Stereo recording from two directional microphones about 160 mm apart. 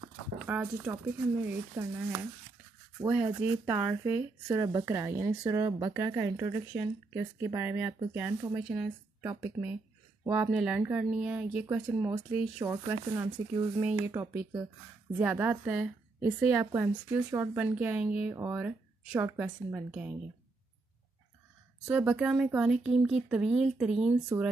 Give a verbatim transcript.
आज जो टॉपिक हमें रीड करना है वो है जी तारफ़े सूरह बकरा, यानी सूरह बकरा का इंट्रोडक्शन, कि उसके बारे में आपको क्या इन्फॉर्मेशन है इस टॉपिक में वो आपने लर्न करनी है। ये question mostly short question M C Qs में ये टॉपिक ज़्यादा आता है, इससे ही आपको एम सी क्यूज़ शॉर्ट बन के आएंगे और शॉर्ट क्वेश्चन बन के आएंगे। सूरह बकरा में कुरान हकीम की तवील तरीन सूरत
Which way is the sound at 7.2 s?
15° right (ahead or behind).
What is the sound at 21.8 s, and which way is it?
Speech, 10° right (ahead or behind).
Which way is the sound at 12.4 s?
10° right (ahead or behind).